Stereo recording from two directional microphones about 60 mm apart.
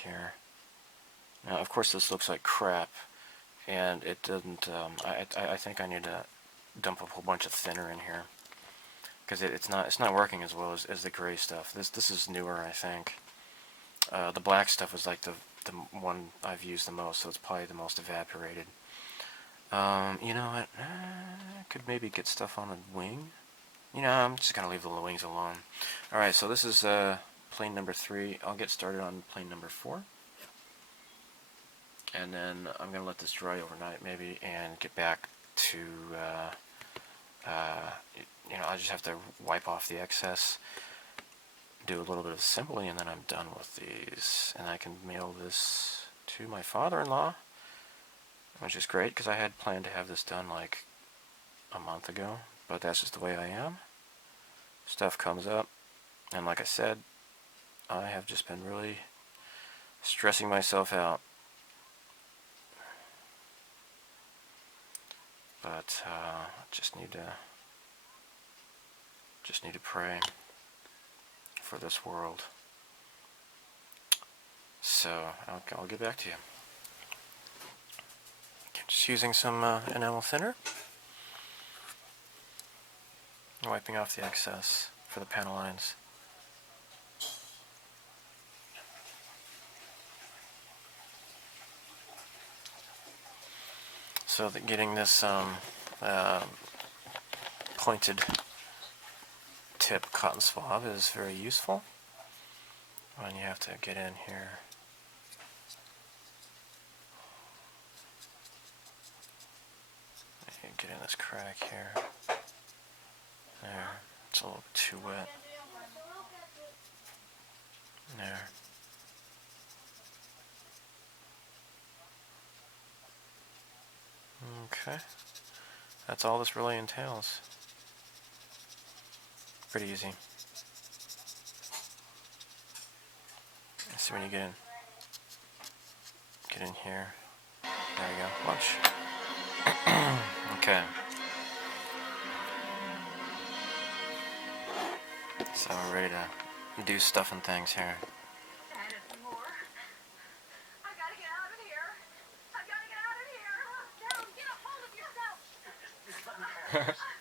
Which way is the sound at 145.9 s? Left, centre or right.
Right.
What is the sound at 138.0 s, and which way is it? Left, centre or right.
Speech, centre.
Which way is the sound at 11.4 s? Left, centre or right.
Right.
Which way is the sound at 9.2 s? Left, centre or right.
Right.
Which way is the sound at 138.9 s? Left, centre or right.
Centre.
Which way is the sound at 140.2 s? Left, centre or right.
Centre.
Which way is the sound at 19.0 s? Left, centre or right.
Right.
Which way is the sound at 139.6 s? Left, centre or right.
Right.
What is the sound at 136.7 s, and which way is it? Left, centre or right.
Speech, right.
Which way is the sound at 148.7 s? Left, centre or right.
Centre.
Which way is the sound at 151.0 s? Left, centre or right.
Centre.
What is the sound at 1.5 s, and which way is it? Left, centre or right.
Speech, right.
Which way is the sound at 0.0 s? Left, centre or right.
Right.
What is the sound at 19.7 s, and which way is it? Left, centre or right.
Speech, right.